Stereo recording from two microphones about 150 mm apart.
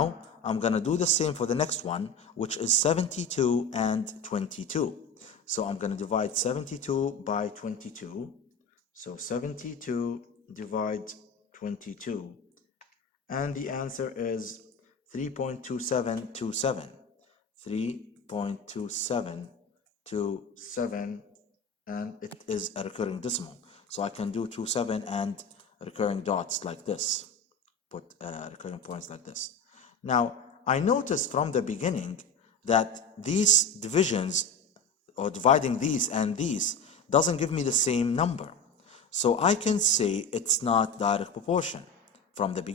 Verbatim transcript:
I'm going to do the same for the next one, which is seventy-two and twenty-two. So I'm going to divide seventy-two by twenty-two. So seventy-two divide twenty-two. And the answer is three point two seven two seven. three point two seven two seven, and it is a recurring decimal. So I can do twenty-seven and recurring dots like this. Put uh, recurring points like this. Now, I noticed from the beginning that these divisions, or dividing these and these, doesn't give me the same number. So I can say it's not direct proportion from the beginning.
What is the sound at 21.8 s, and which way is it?
Speech, 70° left (ahead or behind).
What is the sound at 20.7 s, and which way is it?
Speech, 65° left (ahead or behind).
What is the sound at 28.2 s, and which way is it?
A man's voice, 60° left (ahead or behind).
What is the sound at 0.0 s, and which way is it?
A man's voice, 45° left (ahead or behind).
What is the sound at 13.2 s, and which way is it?
A man's voice, 65° left (ahead or behind).